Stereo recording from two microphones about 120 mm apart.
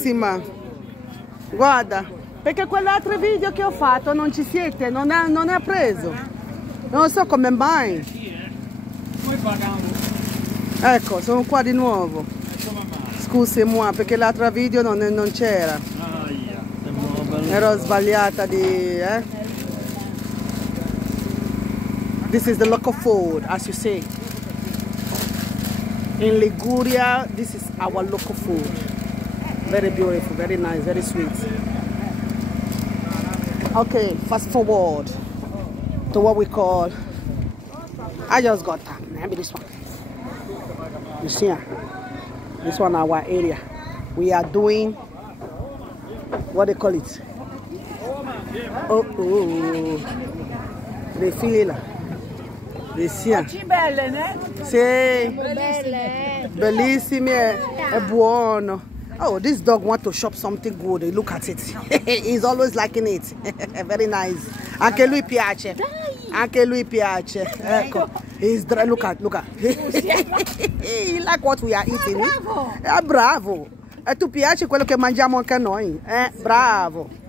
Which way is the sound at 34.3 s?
40° right (ahead or behind).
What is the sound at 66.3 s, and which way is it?
Speech, 5° left (ahead or behind).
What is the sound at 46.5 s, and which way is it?
Speech, 10° right (ahead or behind).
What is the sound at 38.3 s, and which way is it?
Speech, 5° right (ahead or behind).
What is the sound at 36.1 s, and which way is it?
Speech, 5° right (ahead or behind).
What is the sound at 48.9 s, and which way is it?
Speech, 15° left (ahead or behind).